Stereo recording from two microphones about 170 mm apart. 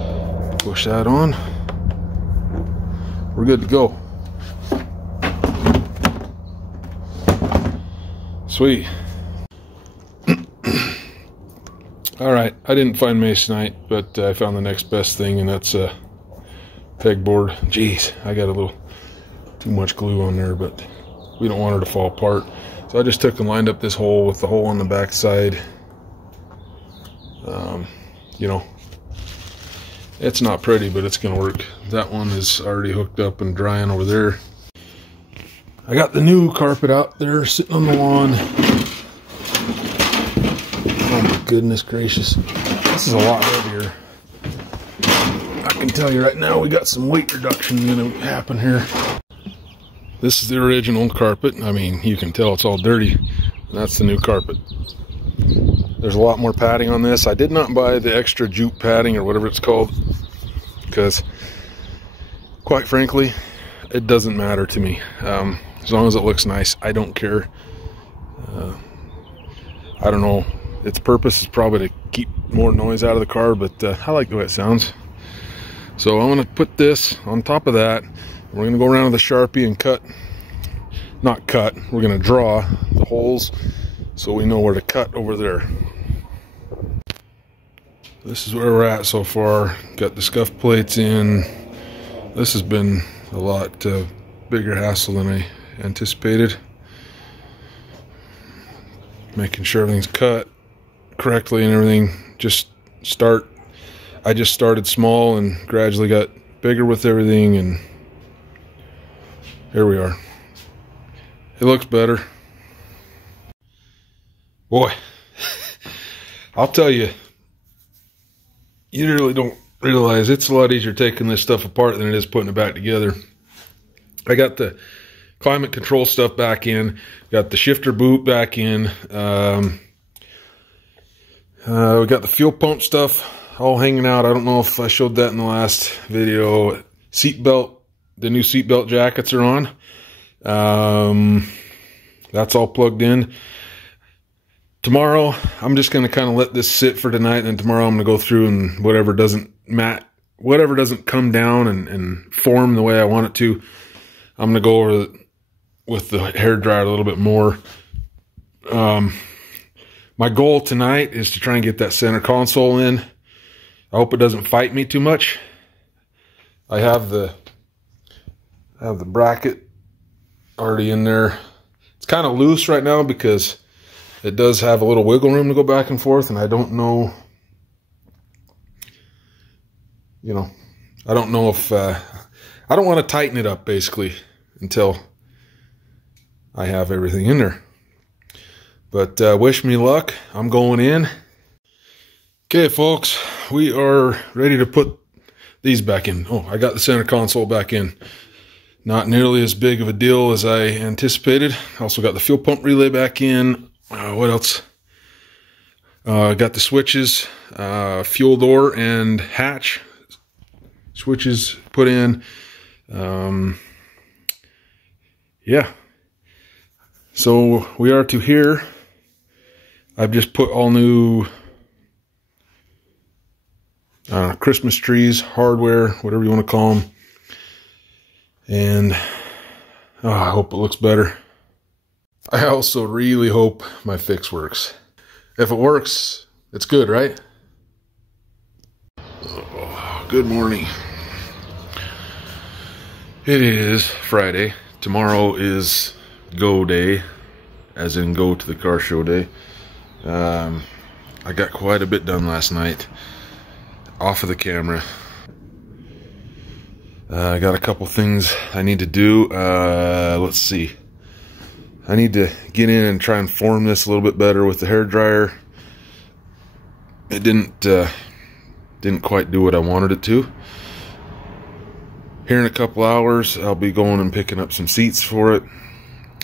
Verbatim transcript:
Push that on. We're good to go. Sweet. All right, I didn't find masonite, but uh, I found the next best thing, and that's a pegboard. Jeez, I got a little too much glue on there, but we don't want her to fall apart. So I just took and lined up this hole with the hole on the back side. Um, you know, it's not pretty, but it's gonna work. That one is already hooked up and drying over there. I got the new carpet out there sitting on the lawn. Oh my goodness gracious. This is a lot heavier. I can tell you right now, we got some weight reduction gonna happen here. This is the original carpet. I mean, you can tell it's all dirty. And that's the new carpet. There's a lot more padding on this. I did not buy the extra jute padding or whatever it's called, because quite frankly, it doesn't matter to me. Um, as long as it looks nice, I don't care. Uh, I don't know. Its purpose is probably to keep more noise out of the car, but uh, I like the way it sounds. So I'm going to put this on top of that. We're going to go around with a Sharpie and cut, not cut, we're going to draw the holes so we know where to cut over there. This is where we're at so far. Got the scuff plates in. This has been a lot uh, bigger hassle than I anticipated. Making sure everything's cut correctly and everything. Just start, I just started small and gradually got bigger with everything, and here we are. It looks better. Boy, I'll tell you, you really don't realize it's a lot easier taking this stuff apart than it is putting it back together. I got the climate control stuff back in, got the shifter boot back in, um, uh, we got the fuel pump stuff all hanging out. I don't know if I showed that in the last video. Seat belt, the new seat belt jackets are on. Um, that's all plugged in. Tomorrow, I'm just going to kind of let this sit for tonight, and then tomorrow I'm going to go through and whatever doesn't mat, whatever doesn't come down and, and form the way I want it to, I'm going to go over the, with the hair dryer a little bit more. Um, my goal tonight is to try and get that center console in. I hope it doesn't fight me too much. I have the, I have the bracket already in there. It's kind of loose right now because it does have a little wiggle room to go back and forth, and I don't know, you know, I don't know if, uh, I don't want to tighten it up basically until I have everything in there. But uh, wish me luck. I'm going in. Okay, folks, we are ready to put these back in. Oh, I got the center console back in. Not nearly as big of a deal as I anticipated. Also got the fuel pump relay back in. Uh, what else? Uh, got the switches, uh, fuel door and hatch switches put in. Um, yeah. So we are to here. I've just put all new uh, Christmas trees, hardware, whatever you want to call them. And oh, I hope it looks better. I also really hope my fix works. If it works, it's good, right? Oh, good morning. It is Friday. Tomorrow is go day, as in go to the car show day. Um, I got quite a bit done last night off of the camera. Uh, I got a couple things I need to do. Uh, let's see. I need to get in and try and form this a little bit better with the hair dryer. It didn't uh, didn't quite do what I wanted it to. Here in a couple hours, I'll be going and picking up some seats for it.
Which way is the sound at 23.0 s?
10° left (ahead or behind).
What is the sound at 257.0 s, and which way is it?
Speech, 10° left (ahead or behind).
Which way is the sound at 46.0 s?
20° right (ahead or behind).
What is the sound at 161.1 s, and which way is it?
Speech, 10° left (ahead or behind).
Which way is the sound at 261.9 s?
15° left (ahead or behind).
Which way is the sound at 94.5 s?
Centre (ahead or behind).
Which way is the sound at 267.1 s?
5° left (ahead or behind).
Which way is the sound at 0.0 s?
Centre (ahead or behind).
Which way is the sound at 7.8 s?
10° right (ahead or behind).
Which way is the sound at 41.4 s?
25° right (ahead or behind).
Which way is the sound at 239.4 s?
5° right (ahead or behind).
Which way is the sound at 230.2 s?
25° left (ahead or behind).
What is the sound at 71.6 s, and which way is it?
Speech, centre (ahead or behind).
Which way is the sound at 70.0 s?
Centre (ahead or behind).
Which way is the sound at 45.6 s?
15° right (ahead or behind).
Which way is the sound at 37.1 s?
35° right (ahead or behind).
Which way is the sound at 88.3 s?
Centre (ahead or behind).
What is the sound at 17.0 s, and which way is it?
Speech, 10° left (ahead or behind).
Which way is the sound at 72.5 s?
15° left (ahead or behind).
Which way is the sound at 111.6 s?
Centre (ahead or behind).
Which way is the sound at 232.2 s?
Centre (ahead or behind).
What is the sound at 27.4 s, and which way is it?
Speech, 15° left (ahead or behind).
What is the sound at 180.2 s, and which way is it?
A man's voice, 20° left (ahead or behind).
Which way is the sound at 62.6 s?
15° left (ahead or behind).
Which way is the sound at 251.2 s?
5° left (ahead or behind).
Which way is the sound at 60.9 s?
15° left (ahead or behind).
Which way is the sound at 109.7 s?
5° right (ahead or behind).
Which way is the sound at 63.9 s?
5° left (ahead or behind).